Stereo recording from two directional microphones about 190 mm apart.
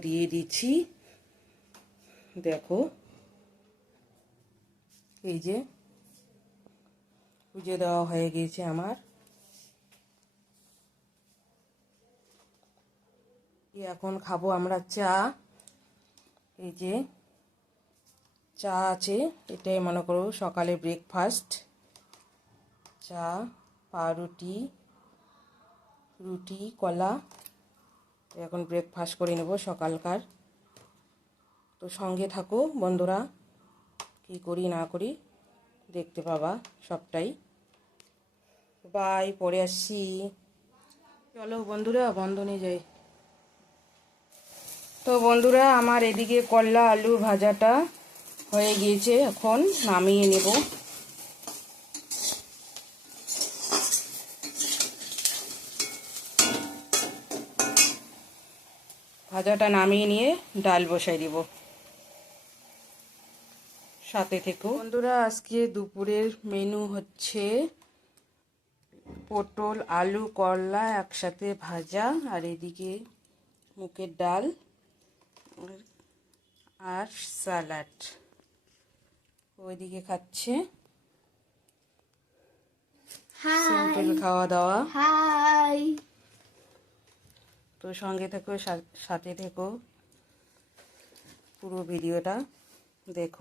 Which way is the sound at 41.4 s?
Centre (ahead or behind).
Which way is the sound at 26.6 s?
5° left (ahead or behind).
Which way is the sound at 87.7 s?
5° left (ahead or behind).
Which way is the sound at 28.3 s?
5° left (ahead or behind).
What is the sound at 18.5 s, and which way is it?
Speech, 5° left (ahead or behind).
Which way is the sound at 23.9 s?
Centre (ahead or behind).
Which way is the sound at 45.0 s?
Centre (ahead or behind).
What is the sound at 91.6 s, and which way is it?
Speech, 10° left (ahead or behind).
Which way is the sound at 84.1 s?
10° left (ahead or behind).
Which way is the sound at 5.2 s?
10° left (ahead or behind).